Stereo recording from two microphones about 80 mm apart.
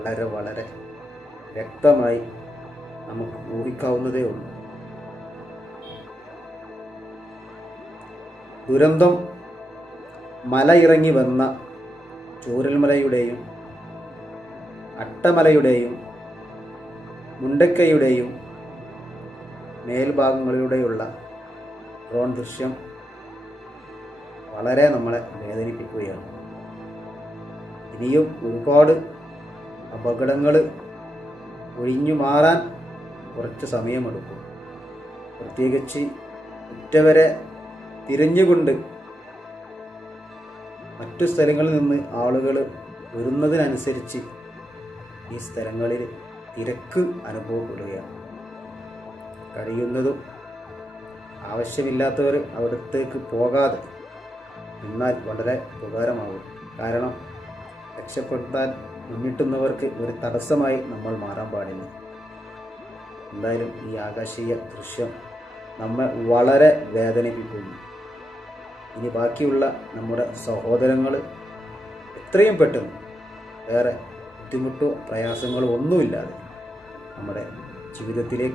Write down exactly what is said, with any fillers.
വളരെ വളരെ വ്യക്തമായി നമുക്ക് ഊഹിക്കാവുന്നതേ ഉള്ളൂ. ദുരന്തം മലയിറങ്ങി വന്ന ചൂരൽമലയുടെയും അട്ടമലയുടെയും മുണ്ടക്കയുടെയും മേൽഭാഗങ്ങളിലൂടെയുള്ള ഡ്രോൺ ദൃശ്യം വളരെ നമ്മളെ വേദനിപ്പിക്കുകയാണ്. ഇനിയും ഒരുപാട് അപകടങ്ങൾ ഒഴിഞ്ഞു മാറാൻ കുറച്ച് സമയമെടുക്കും. പ്രത്യേകിച്ച് ഉറ്റവരെ തിരിഞ്ഞുകൊണ്ട് മറ്റു സ്ഥലങ്ങളിൽ നിന്ന് ആളുകൾ വരുന്നതിനനുസരിച്ച് ഈ സ്ഥലങ്ങളിൽ തിരക്ക് അനുഭവപ്പെടുകയാണ്. കഴിയുന്നതും ആവശ്യമില്ലാത്തവർ അവിടത്തേക്ക് പോകാതെ എന്നാൽ വളരെ ഉപകാരമാകും. കാരണം രക്ഷപ്പെടുത്താൻ മുന്നിട്ടുന്നവർക്ക് ഒരു തടസ്സമായി നമ്മൾ മാറാൻ പാടില്ല. എന്തായാലും ഈ ആകാശീയ ദൃശ്യം നമ്മെ വളരെ വേദനിപ്പിക്കുന്നു. ഇനി ബാക്കിയുള്ള നമ്മുടെ സഹോദരങ്ങൾ എത്രയും പെട്ടെന്ന് വേറെ ബുദ്ധിമുട്ടോ പ്രയാസങ്ങളോ ഒന്നുമില്ലാതെ നമ്മുടെ ജീവിതത്തിലേക്ക്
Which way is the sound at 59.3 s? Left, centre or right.
Left.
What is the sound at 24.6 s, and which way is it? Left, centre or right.
A man's voice, left.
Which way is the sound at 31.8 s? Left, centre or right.
Left.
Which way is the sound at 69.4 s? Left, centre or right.
Left.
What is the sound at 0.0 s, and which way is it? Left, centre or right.
A man's voice, left.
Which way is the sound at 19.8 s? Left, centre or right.
Left.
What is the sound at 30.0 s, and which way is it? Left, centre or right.
A man's voice, left.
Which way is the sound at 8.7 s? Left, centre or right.
Left.